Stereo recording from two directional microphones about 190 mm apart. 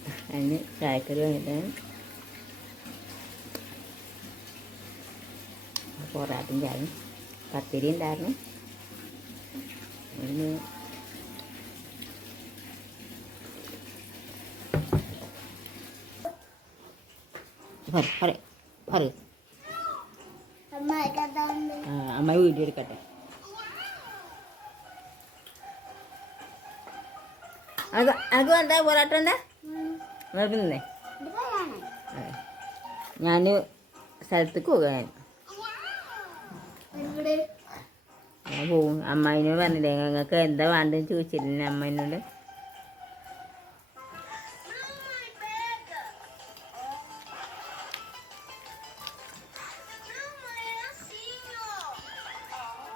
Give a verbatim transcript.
അതിന് ചായക്കരി വാങ്ങിയിട്ട് പൊറാട്ടും ചായയും പത്തിരി ഉണ്ടായിരുന്നു. അതിന് അമ്മ വീഡിയോ എടുക്കട്ടെ. അത് അത് വേണ്ട പൊറാട്ട വേണ്ട നിന്നേ. ഞാൻ സ്ഥലത്തേക്ക് പോകാൻ ഞാൻ പോവും. അമ്മായിനോട് പറഞ്ഞില്ലേ ഞങ്ങൾക്ക് എന്താ വേണ്ടതെന്ന് ചോദിച്ചില്ലേ അമ്മായിനോട്.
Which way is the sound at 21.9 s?
30° right (ahead or behind).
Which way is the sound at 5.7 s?
15° right (ahead or behind).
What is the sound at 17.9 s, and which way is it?
Speech, 30° right (ahead or behind).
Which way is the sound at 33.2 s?
20° right (ahead or behind).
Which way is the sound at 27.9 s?
15° left (ahead or behind).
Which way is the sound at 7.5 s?
15° right (ahead or behind).